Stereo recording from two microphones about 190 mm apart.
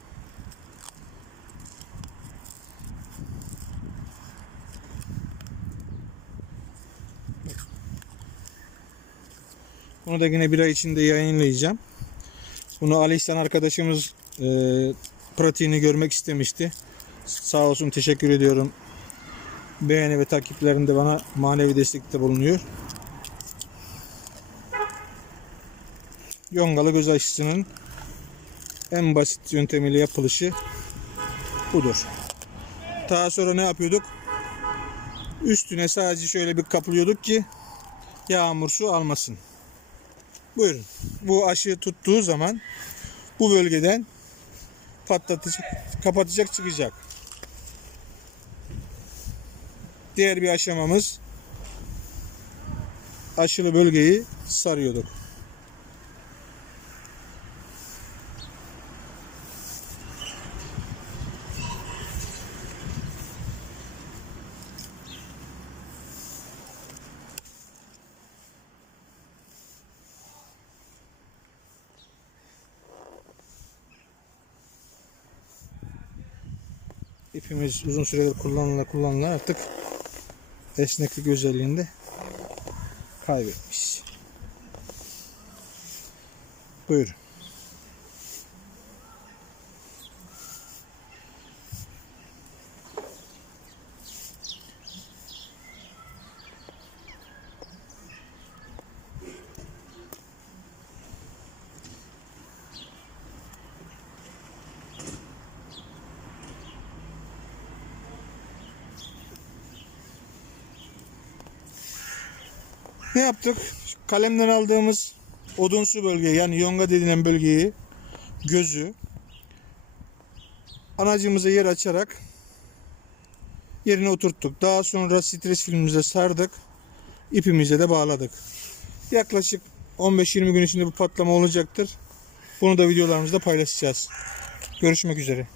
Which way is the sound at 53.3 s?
50° left (ahead or behind).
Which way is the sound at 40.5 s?
55° left (ahead or behind).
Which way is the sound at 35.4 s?
55° left (ahead or behind).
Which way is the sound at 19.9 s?
55° left (ahead or behind).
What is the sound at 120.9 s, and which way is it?
Speech, 50° left (ahead or behind).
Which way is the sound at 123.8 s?
50° left (ahead or behind).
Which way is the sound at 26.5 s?
50° left (ahead or behind).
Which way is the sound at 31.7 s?
50° left (ahead or behind).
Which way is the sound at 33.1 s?
55° left (ahead or behind).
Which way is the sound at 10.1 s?
50° left (ahead or behind).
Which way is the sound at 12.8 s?
55° left (ahead or behind).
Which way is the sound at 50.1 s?
50° left (ahead or behind).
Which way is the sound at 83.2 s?
45° left (ahead or behind).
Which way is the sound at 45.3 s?
50° left (ahead or behind).